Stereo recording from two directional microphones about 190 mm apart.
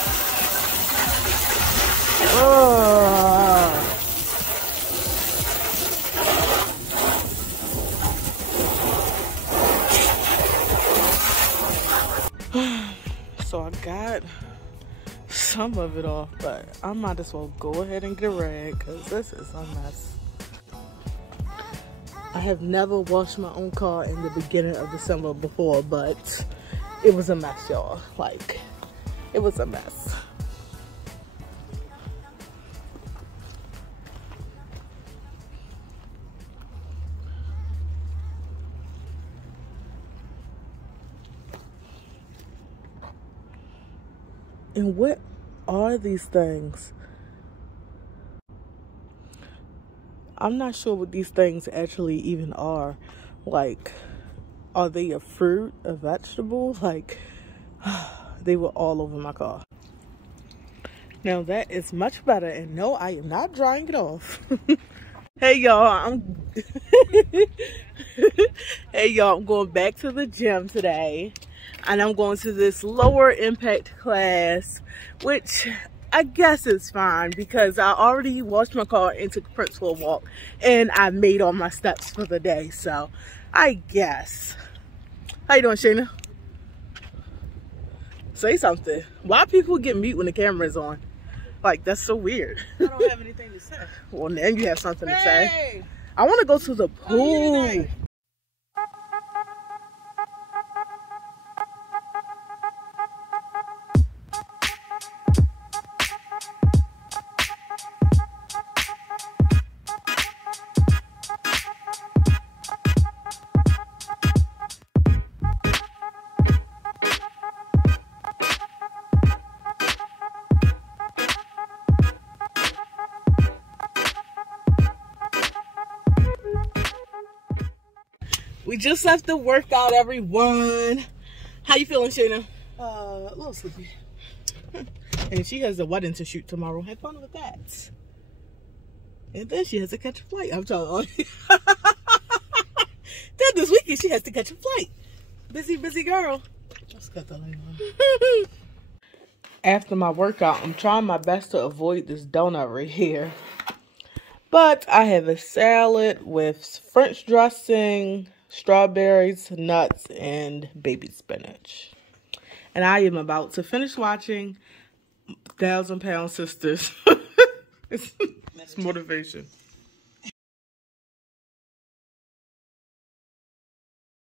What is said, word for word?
So I got some of it off, but I might as well go ahead and get a rag because this is a mess. I have never washed my own car in the beginning of December before, but it was a mess, y'all. Like, it was a mess. And what are these things? I'm not sure what these things actually even are. Like, are they a fruit, a vegetable? Like, they were all over my car. Now that is much better, and no, I am not drying it off. Hey y'all, I'm Hey y'all, I'm going back to the gym today. And I'm going to this lower impact class, which I guess is fine because I already washed my car and took Prince for a walk. And I made all my steps for the day. So, I guess. How you doing, Shayna? Say something. Why people get mute when the camera is on? Like, that's so weird. I don't have anything to say. Well, now you have something hey. to say. I want to go to the pool. We just left the workout, everyone. How you feeling, Shayna? Uh, a little sleepy. And she has a wedding to shoot tomorrow. Have fun with that. And then she has to catch a flight. I'm telling you. Then this weekend she has to catch a flight. Busy, busy girl. Let's cut the light on. After my workout, I'm trying my best to avoid this donut right here. But I have a salad with French dressing, strawberries, nuts, and baby spinach. And I am about to finish watching Thousand Pound Sisters. it's, it's motivation.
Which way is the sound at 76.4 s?
15° left (ahead or behind).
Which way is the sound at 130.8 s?
15° right (ahead or behind).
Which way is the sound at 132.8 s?
20° left (ahead or behind).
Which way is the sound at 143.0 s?
10° right (ahead or behind).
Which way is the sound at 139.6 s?
10° left (ahead or behind).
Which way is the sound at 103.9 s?
Centre (ahead or behind).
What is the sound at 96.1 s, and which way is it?
Speech, 20° left (ahead or behind).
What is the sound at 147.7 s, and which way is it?
Speech, 10° left (ahead or behind).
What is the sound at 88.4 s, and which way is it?
Speech, 25° left (ahead or behind).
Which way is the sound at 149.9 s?
Centre (ahead or behind).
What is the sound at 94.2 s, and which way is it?
Speech, 15° left (ahead or behind).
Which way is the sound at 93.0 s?
35° right (ahead or behind).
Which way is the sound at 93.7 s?
15° right (ahead or behind).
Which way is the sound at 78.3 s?
15° left (ahead or behind).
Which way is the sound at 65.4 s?
5° left (ahead or behind).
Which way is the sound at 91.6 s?
10° left (ahead or behind).